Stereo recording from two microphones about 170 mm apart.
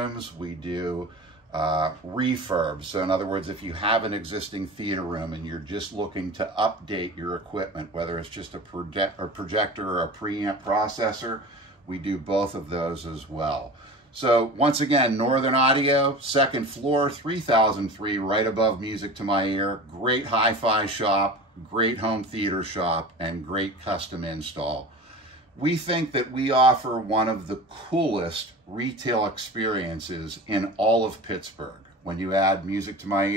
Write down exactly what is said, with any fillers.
We do uh, refurbs. So in other words, if you have an existing theater room and you're just looking to update your equipment, whether it's just a, project a projector or a preamp processor, we do both of those as well. So once again, Northern Audio, second floor, three thousand three, right above Music to My Ear. Great hi-fi shop, great home theater shop, and great custom install. We think that we offer one of the coolest retail experiences in all of Pittsburgh. When you add Music to My Ear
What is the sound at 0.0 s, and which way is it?
Speech, 25° right (ahead or behind).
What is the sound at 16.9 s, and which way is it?
Speech, 35° right (ahead or behind).